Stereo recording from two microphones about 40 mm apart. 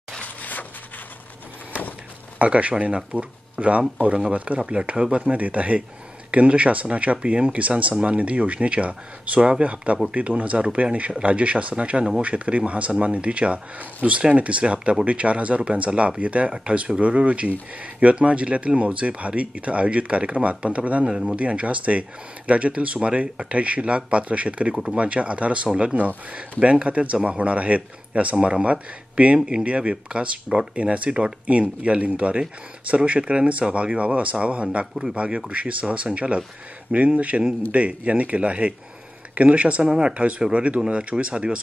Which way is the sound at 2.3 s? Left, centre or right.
Right.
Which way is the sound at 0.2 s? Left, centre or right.
Left.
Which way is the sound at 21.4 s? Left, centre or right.
Right.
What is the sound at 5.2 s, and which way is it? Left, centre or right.
Speech, right.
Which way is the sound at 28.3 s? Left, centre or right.
Right.